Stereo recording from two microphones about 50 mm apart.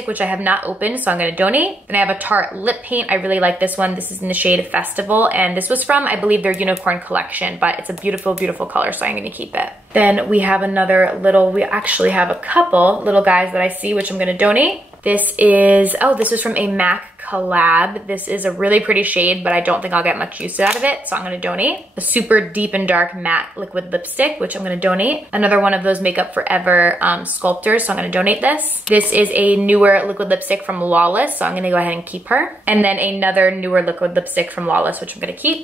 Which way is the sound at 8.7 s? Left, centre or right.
Right.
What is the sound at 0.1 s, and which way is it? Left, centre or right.
Speech, right.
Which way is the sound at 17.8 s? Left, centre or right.
Right.